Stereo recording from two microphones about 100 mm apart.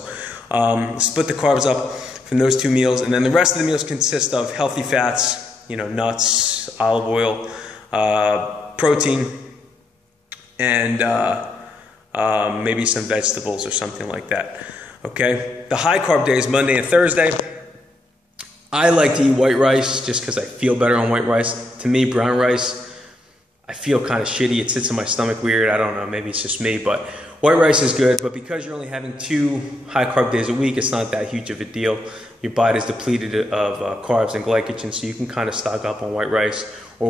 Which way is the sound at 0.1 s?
20° right (ahead or behind).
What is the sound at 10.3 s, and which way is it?
A man's voice, 15° right (ahead or behind).